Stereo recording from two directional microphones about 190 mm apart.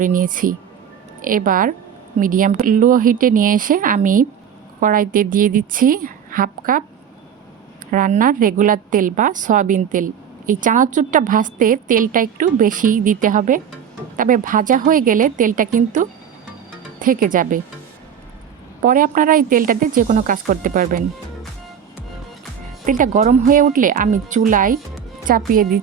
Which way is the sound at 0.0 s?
45° right (ahead or behind).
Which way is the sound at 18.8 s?
45° right (ahead or behind).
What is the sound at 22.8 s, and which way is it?
A woman's voice, 45° right (ahead or behind).